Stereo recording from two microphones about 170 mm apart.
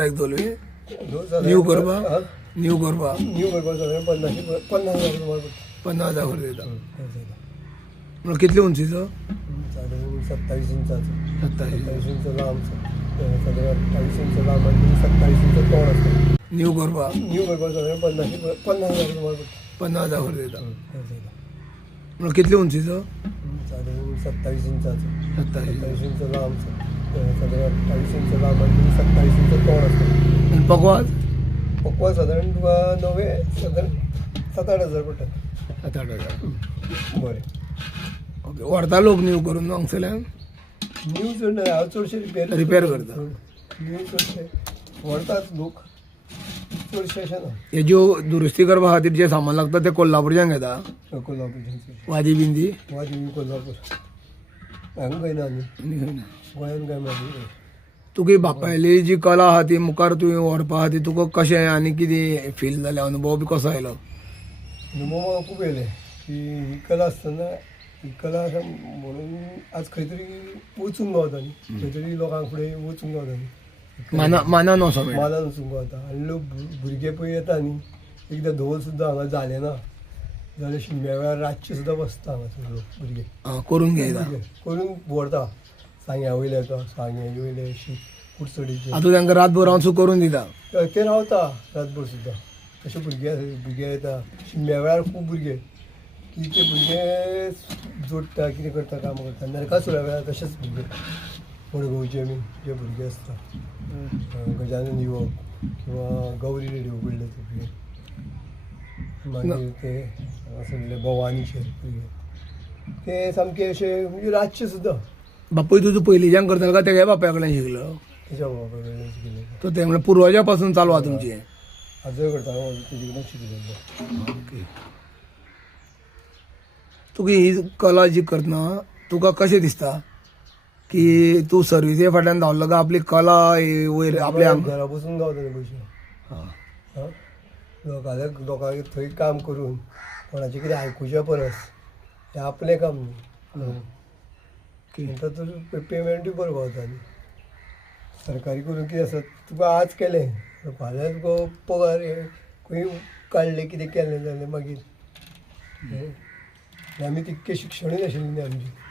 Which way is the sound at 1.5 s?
10° right (ahead or behind).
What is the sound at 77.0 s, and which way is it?
Speech, 15° left (ahead or behind).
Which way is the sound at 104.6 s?
10° left (ahead or behind).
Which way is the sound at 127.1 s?
15° right (ahead or behind).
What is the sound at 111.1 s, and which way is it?
Speech, 15° left (ahead or behind).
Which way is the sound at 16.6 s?
10° right (ahead or behind).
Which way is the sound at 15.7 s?
15° left (ahead or behind).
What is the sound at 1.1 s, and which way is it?
Speech, 5° left (ahead or behind).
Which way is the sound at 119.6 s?
10° right (ahead or behind).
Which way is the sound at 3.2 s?
5° left (ahead or behind).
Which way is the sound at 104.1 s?
10° right (ahead or behind).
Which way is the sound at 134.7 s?
15° left (ahead or behind).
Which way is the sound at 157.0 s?
5° left (ahead or behind).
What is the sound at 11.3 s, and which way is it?
Speech, 10° right (ahead or behind).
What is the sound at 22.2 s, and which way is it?
Speech, 10° right (ahead or behind).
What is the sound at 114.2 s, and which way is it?
A man's voice, 15° left (ahead or behind).